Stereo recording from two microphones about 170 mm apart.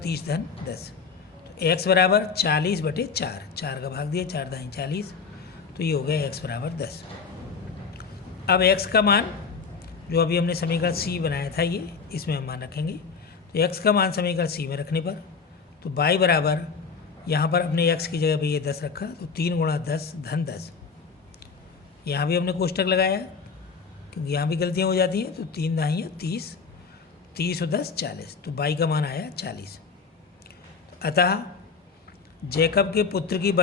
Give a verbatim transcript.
तीस धन दस, तो एक्स बराबर चालीस बटे चार, चार का भाग दिया, चार दाई चालीस, तो ये हो गया एक्स बराबर दस। अब एक्स का मान जो अभी हमने समीकरण सी बनाया था ये इसमें हम मान रखेंगे, तो एक्स का मान समीकरण सी में रखने पर तो बाई बराबर यहाँ पर अपने एक्स की जगह भी ये दस रखा, तो तीन गुणा दस धन दस, यहाँ भी हमने कोष्टक लगाया क्योंकि यहाँ भी गलतियाँ हो जाती हैं, तो तीन दाहियाँ तीस, तीस और दस चालीस, तो बाई का मान आया चालीस। अतः जैकब के पुत्र की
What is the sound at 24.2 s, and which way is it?
Speech, 65° left (ahead or behind).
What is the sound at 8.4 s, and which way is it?
A man's voice, 70° left (ahead or behind).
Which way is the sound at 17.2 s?
65° left (ahead or behind).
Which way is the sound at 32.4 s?
65° left (ahead or behind).